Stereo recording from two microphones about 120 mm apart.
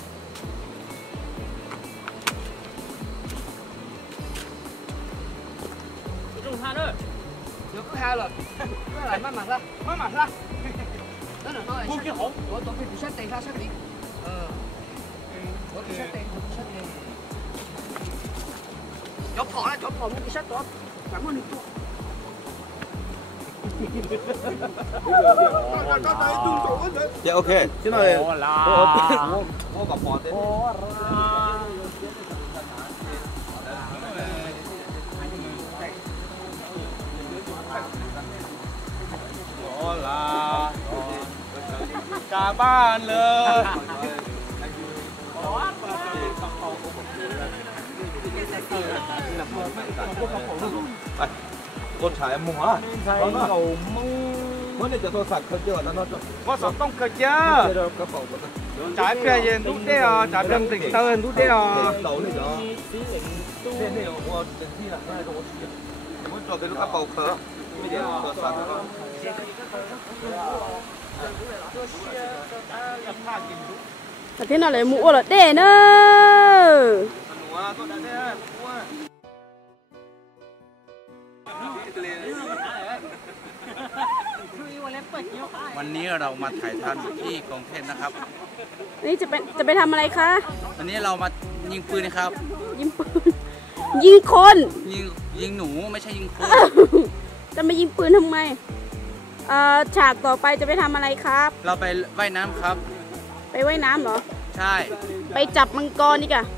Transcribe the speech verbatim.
hai nữa. Được có hai rồi. Cái lại mất mặt ra. Mất mặt ra. Đó là nó lại. Cái hổ. Tôi tôi phải sát tiền ra sát tiền. Ờ. Tôi phải sát tiền, tôi sát tiền. Chọc thỏ là chọc thỏ muốn cái sát đó. Cảm ơn được. Dạ ok. Cái này. Ô là. Ô gặp họ thế. Ô là. Đó là cả ban luôn. Con trai em mua hả? Con cầu mông. Mới này cho tôi sạch khơi chưa ta nó cho. Có sạch tông khơi chưa? Trái kia gì đút đấy à? Trái đâm tỉnh tơ đút đấy à? Đầu này đó. Thế này我整体了，那个我我做给那个包壳，没得壳啥的。Thế nào lại mua là đẻ nữa.วันนี้เรามาถ่ายทำที่กรุงเทพนะครับนี่จะเป็นจะไปทำอะไรคะวันนี้เรามายิงปืนนะครับยิงปืนยิงคนยิงยิงหนูไม่ใช่ยิงคนจะมายิงปืนทำไมฉากต่อไปจะไปทำอะไรครับเราไปว่ายน้ำครับไปว่ายน้ำเหรอใช่ไปจับมังกรนี่กะ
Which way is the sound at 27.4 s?
30° left (ahead or behind).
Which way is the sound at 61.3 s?
25° left (ahead or behind).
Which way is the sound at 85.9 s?
5° right (ahead or behind).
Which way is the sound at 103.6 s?
20° left (ahead or behind).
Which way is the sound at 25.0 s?
50° left (ahead or behind).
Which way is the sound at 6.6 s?
10° left (ahead or behind).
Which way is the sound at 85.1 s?
10° left (ahead or behind).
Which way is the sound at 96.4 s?
20° left (ahead or behind).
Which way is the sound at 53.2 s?
30° left (ahead or behind).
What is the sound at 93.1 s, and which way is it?
Speech, 15° left (ahead or behind).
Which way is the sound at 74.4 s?
10° left (ahead or behind).